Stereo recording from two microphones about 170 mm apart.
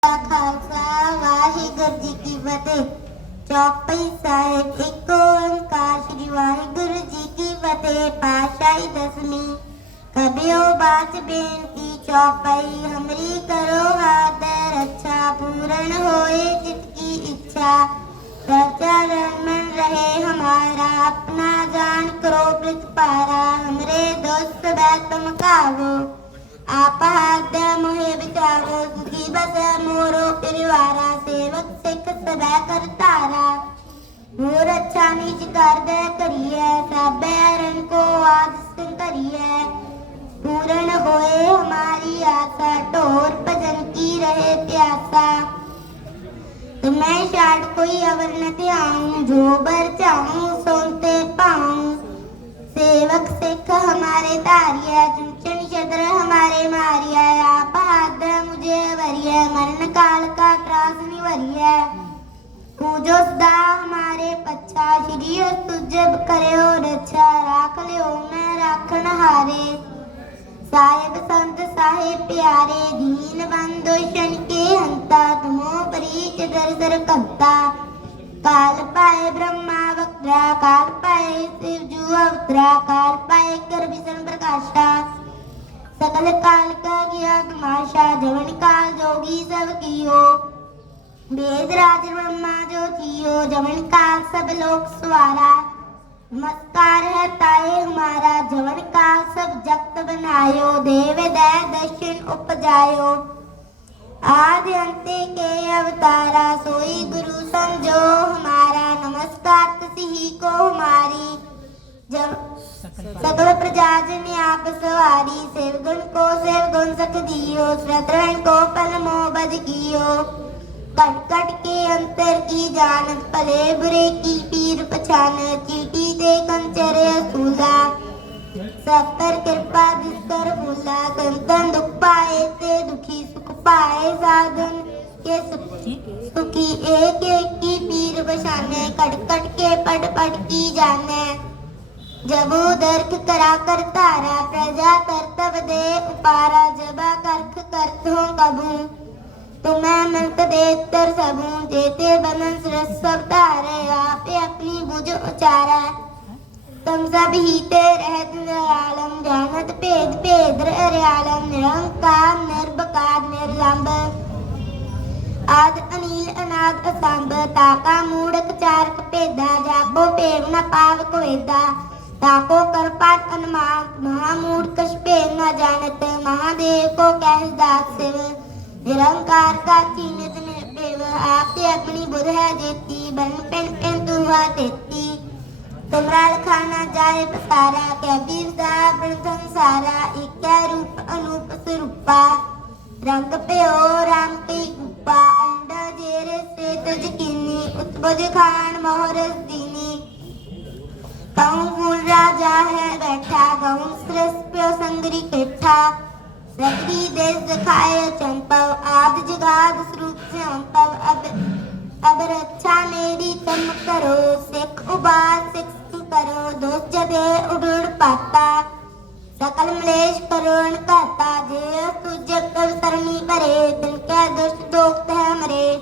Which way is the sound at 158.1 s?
10° right (ahead or behind).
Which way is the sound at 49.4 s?
5° right (ahead or behind).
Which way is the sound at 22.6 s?
10° right (ahead or behind).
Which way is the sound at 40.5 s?
5° right (ahead or behind).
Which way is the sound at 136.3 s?
10° right (ahead or behind).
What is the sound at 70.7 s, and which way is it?
Child singing, 5° right (ahead or behind).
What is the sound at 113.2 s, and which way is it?
Child singing, 10° right (ahead or behind).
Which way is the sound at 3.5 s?
15° right (ahead or behind).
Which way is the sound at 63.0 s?
5° right (ahead or behind).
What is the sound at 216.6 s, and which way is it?
Speech, 10° right (ahead or behind).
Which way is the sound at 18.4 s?
10° right (ahead or behind).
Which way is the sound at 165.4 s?
5° right (ahead or behind).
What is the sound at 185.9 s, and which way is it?
Child singing, 10° right (ahead or behind).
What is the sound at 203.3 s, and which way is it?
Speech, 10° right (ahead or behind).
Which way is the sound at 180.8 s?
5° right (ahead or behind).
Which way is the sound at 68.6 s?
5° right (ahead or behind).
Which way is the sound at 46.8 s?
5° right (ahead or behind).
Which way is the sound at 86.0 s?
5° right (ahead or behind).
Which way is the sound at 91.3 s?
5° right (ahead or behind).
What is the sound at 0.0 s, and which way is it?
Child singing, 25° right (ahead or behind).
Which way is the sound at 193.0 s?
10° right (ahead or behind).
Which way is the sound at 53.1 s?
5° right (ahead or behind).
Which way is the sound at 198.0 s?
10° right (ahead or behind).